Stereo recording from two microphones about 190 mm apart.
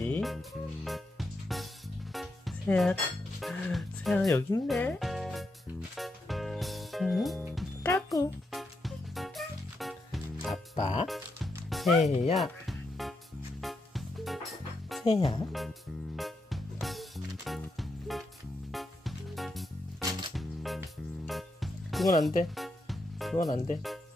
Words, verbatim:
새야, 새야 여기 있네. 응? 까꿍. 아빠, 새야, 새야. 그건 안 돼. 그건 안 돼.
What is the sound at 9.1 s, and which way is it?
Music, centre (ahead or behind).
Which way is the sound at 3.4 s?
Centre (ahead or behind).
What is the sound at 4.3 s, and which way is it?
Speech, 20° left (ahead or behind).